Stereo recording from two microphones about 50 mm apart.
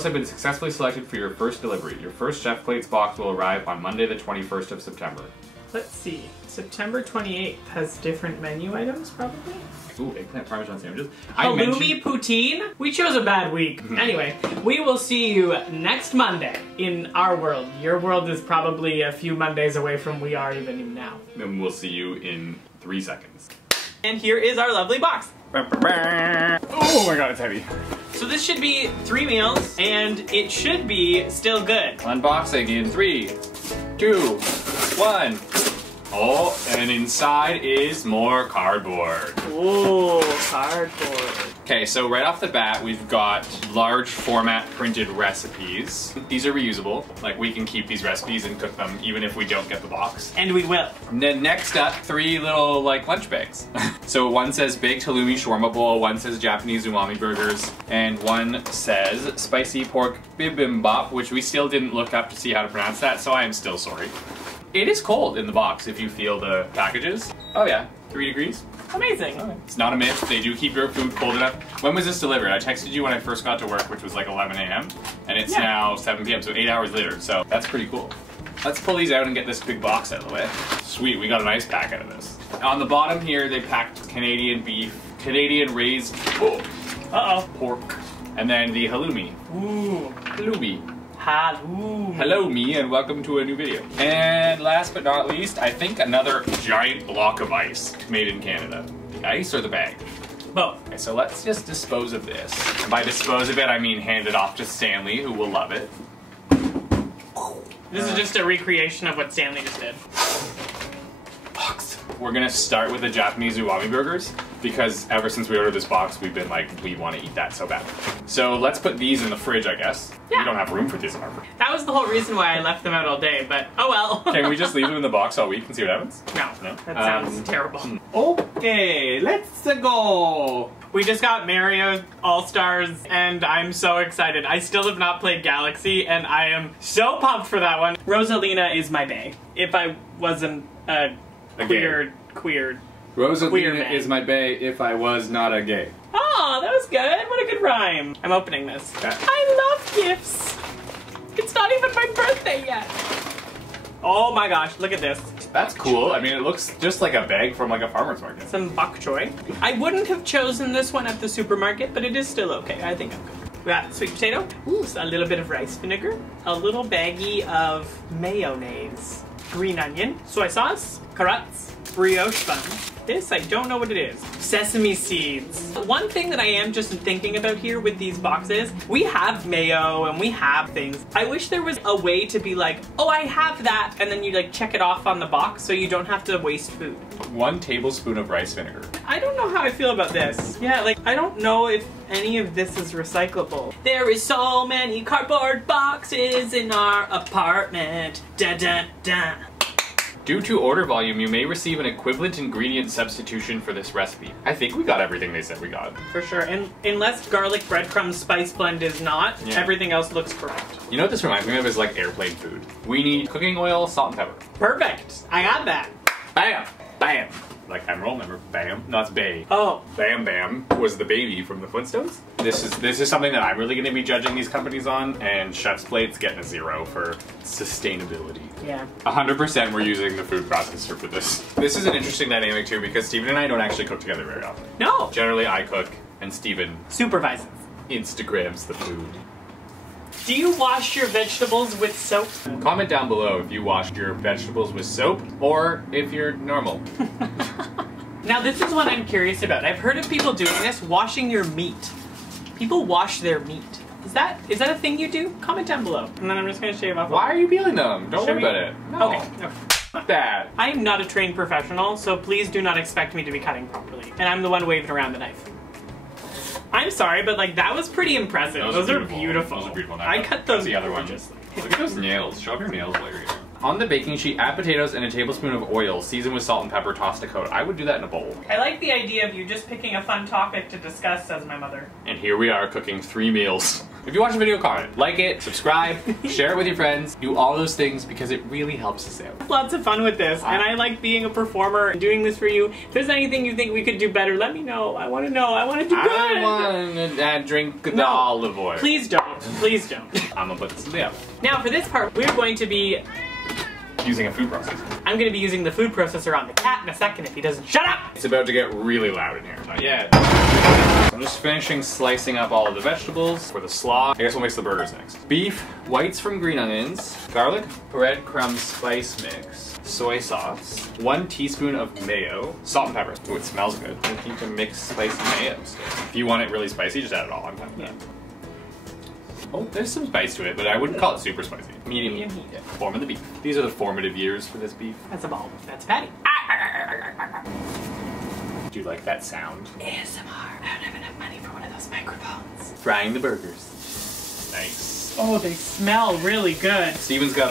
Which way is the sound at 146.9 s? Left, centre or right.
Centre.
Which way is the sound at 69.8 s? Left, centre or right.
Centre.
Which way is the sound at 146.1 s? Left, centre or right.
Centre.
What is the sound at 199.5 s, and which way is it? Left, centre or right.
Finger snapping, right.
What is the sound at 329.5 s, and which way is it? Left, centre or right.
Speech, centre.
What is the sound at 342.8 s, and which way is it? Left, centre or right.
Speech, centre.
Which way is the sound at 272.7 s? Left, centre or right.
Centre.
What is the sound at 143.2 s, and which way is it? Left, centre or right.
Speech, right.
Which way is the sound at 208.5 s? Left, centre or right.
Centre.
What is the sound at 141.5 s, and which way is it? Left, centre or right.
Speech, right.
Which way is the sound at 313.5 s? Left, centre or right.
Centre.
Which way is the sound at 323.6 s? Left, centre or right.
Centre.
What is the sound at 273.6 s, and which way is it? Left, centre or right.
Speech, right.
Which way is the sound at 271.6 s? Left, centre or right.
Centre.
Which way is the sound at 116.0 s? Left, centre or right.
Centre.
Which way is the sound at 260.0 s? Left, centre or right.
Centre.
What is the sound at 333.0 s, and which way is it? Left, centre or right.
Speech, centre.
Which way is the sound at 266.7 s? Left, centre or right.
Centre.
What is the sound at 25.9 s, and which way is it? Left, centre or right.
Music, left.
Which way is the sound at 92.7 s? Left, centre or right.
Centre.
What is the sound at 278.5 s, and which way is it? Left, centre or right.
A woman's voice, left.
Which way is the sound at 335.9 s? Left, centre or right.
Centre.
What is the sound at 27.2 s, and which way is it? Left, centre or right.
Speech, centre.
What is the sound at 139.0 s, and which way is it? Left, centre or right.
Speech, centre.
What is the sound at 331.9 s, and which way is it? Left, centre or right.
Speech, centre.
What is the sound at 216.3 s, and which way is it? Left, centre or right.
Speech, centre.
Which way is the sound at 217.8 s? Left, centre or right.
Centre.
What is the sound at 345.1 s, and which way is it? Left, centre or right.
Speech, centre.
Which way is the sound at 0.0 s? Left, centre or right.
Centre.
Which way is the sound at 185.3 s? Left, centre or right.
Centre.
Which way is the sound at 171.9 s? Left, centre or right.
Centre.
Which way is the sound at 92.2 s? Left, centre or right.
Centre.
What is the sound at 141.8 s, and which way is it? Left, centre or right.
Speech, centre.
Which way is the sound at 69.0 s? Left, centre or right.
Right.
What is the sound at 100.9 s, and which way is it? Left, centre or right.
Speech, centre.